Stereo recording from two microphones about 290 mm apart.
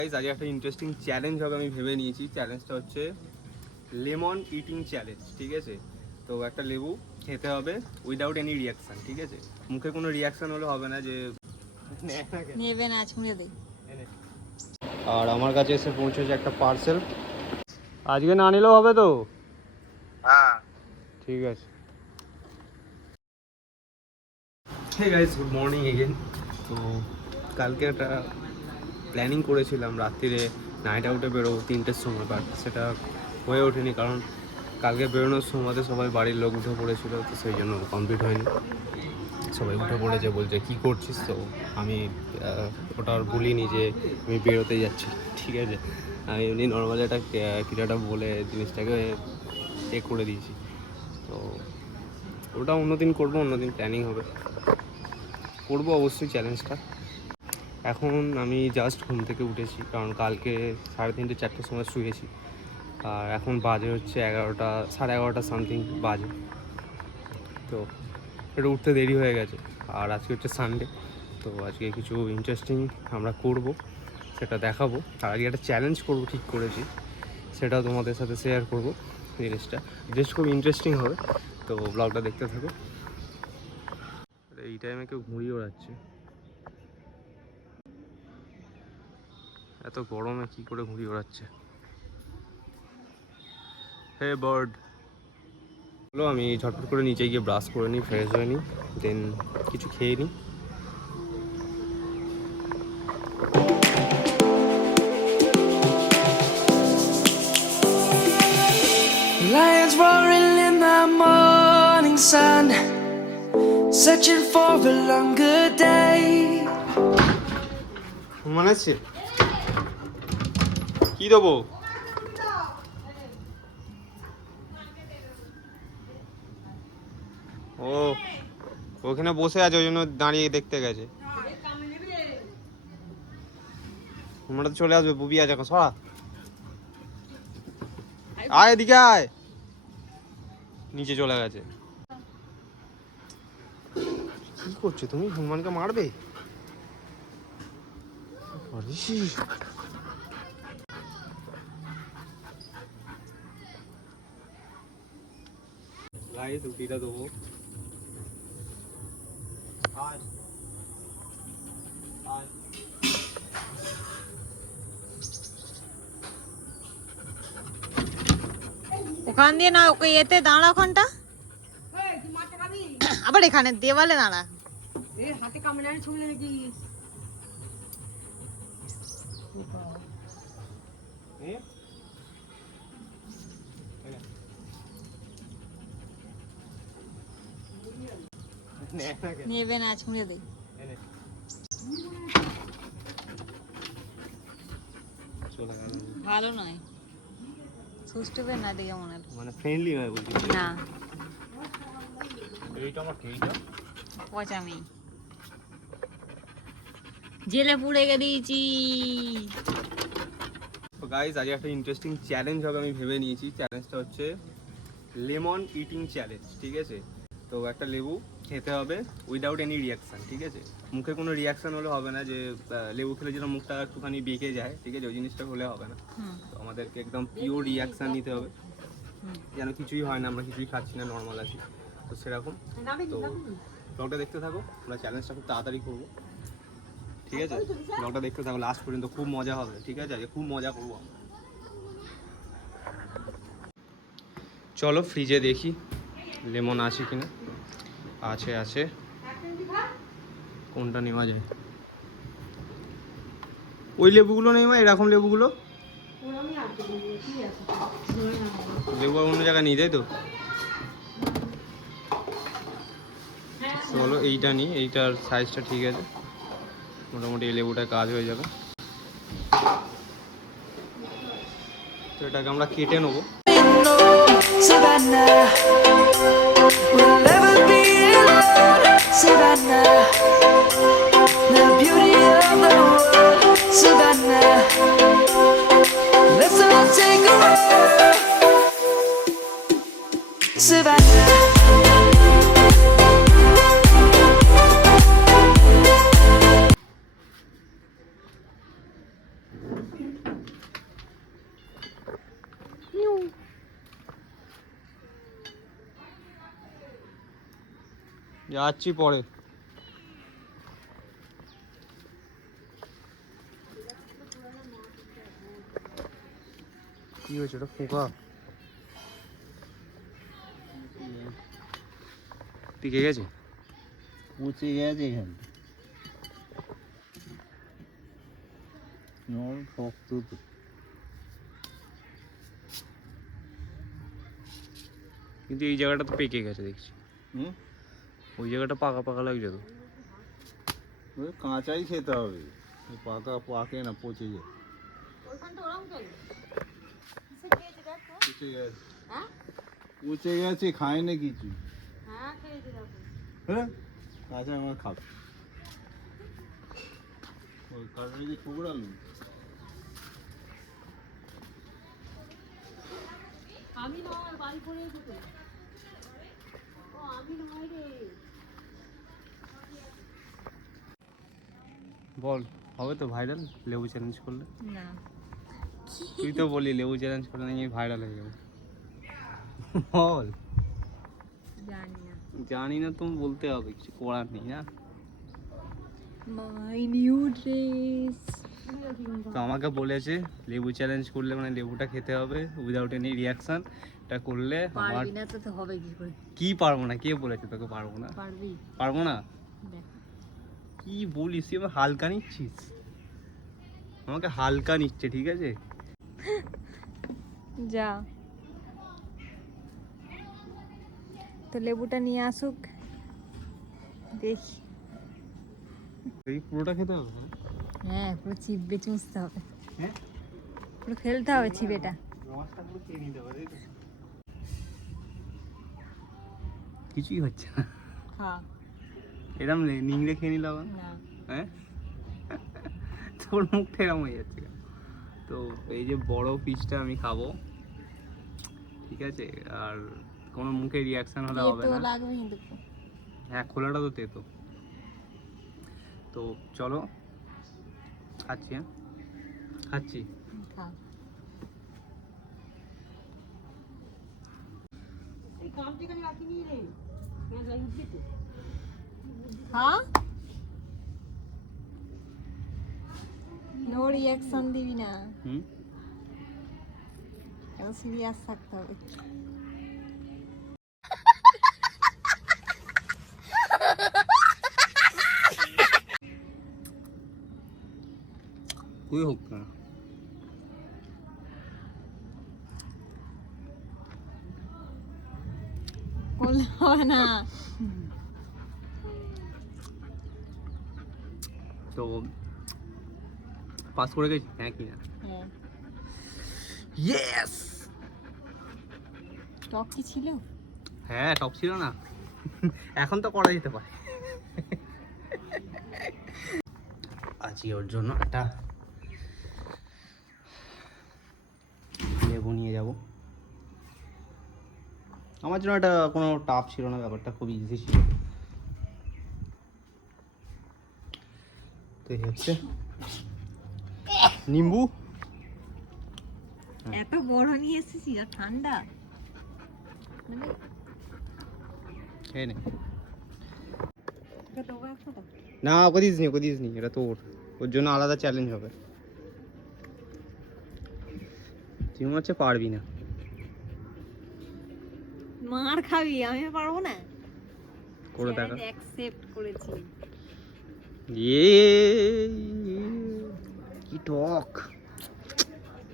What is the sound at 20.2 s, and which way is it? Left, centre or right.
Quack, centre.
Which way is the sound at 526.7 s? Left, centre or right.
Left.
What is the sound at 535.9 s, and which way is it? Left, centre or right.
Speech, centre.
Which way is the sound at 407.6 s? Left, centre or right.
Centre.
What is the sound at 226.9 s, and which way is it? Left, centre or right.
Speech, centre.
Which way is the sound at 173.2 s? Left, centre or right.
Centre.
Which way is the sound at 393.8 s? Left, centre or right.
Centre.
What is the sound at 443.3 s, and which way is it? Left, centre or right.
Speech, centre.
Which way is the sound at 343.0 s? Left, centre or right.
Right.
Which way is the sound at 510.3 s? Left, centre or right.
Centre.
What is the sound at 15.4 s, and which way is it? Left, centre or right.
Speech, centre.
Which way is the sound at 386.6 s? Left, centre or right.
Centre.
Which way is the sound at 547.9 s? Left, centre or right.
Centre.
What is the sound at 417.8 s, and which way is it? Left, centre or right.
Speech, centre.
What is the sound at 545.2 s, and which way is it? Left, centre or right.
Speech, centre.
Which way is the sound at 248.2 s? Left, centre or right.
Centre.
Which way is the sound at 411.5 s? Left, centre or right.
Centre.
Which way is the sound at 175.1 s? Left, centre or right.
Left.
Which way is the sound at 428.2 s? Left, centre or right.
Centre.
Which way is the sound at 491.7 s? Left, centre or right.
Centre.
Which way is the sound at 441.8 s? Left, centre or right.
Centre.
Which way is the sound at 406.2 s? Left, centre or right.
Centre.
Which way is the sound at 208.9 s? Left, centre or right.
Right.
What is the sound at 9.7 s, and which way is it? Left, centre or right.
Speech, centre.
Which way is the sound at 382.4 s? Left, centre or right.
Centre.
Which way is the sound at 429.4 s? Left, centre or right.
Centre.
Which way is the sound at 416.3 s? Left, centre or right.
Centre.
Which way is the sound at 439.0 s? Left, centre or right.
Centre.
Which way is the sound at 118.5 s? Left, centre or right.
Centre.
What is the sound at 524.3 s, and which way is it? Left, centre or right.
A man's voice, centre.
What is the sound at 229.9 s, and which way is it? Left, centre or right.
Speech, centre.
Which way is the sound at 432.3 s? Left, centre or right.
Centre.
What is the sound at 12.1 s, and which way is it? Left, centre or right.
Speech, centre.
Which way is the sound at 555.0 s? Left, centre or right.
Centre.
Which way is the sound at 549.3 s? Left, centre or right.
Centre.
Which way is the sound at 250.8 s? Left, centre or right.
Centre.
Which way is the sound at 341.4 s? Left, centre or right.
Centre.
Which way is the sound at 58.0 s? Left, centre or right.
Left.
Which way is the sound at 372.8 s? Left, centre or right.
Centre.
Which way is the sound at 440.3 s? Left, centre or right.
Centre.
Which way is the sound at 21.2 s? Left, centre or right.
Centre.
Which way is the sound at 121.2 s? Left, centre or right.
Centre.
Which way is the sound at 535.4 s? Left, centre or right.
Centre.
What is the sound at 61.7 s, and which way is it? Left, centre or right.
Speech, centre.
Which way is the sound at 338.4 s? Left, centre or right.
Centre.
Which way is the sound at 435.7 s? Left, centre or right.
Right.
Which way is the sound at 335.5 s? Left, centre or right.
Centre.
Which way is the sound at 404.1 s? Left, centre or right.
Centre.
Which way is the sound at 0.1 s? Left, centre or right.
Centre.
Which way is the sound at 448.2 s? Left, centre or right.
Centre.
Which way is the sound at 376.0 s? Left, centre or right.
Centre.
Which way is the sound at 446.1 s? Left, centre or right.
Centre.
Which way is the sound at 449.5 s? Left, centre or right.
Centre.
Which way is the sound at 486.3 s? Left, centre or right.
Left.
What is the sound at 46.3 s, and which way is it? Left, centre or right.
Speech, centre.